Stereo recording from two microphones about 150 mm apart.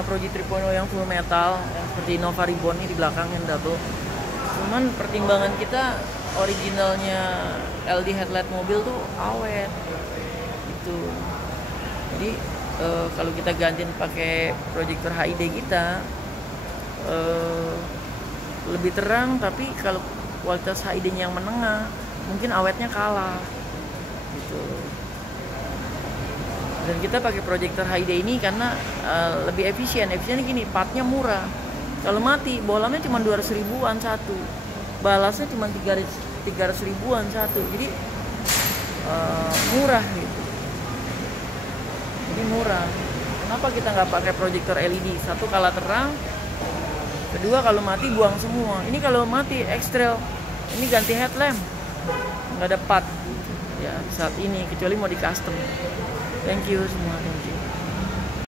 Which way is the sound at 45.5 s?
5° right (ahead or behind).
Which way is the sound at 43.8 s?
20° right (ahead or behind).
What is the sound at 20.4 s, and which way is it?
Speech, 10° right (ahead or behind).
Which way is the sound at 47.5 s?
15° right (ahead or behind).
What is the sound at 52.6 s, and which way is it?
Speech, 10° right (ahead or behind).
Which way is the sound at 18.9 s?
10° right (ahead or behind).